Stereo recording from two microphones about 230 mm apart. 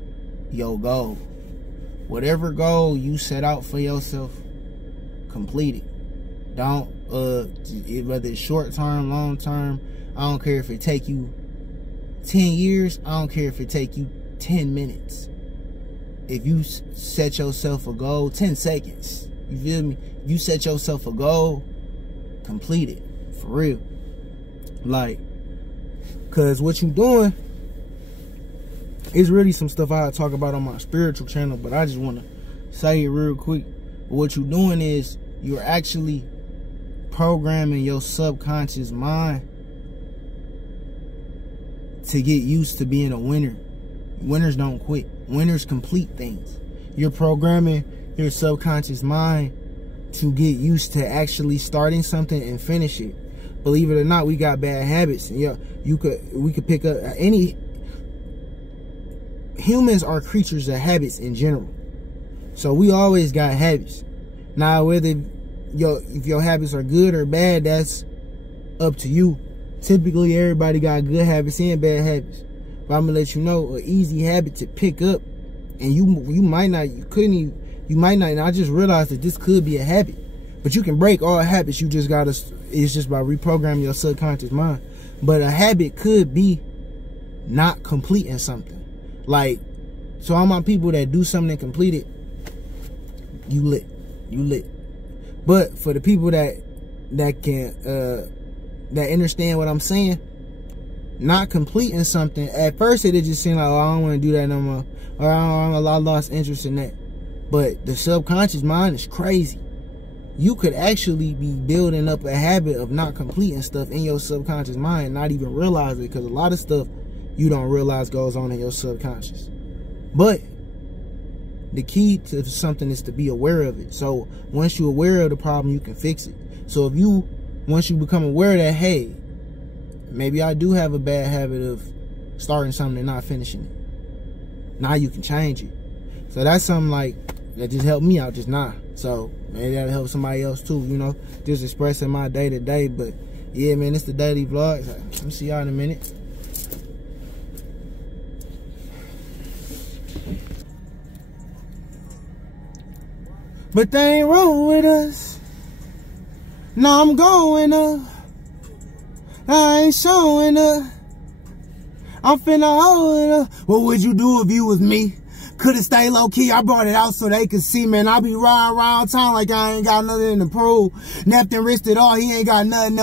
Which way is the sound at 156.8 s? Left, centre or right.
Centre.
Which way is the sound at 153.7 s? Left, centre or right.
Centre.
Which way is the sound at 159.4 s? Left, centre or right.
Centre.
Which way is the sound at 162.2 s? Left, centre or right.
Centre.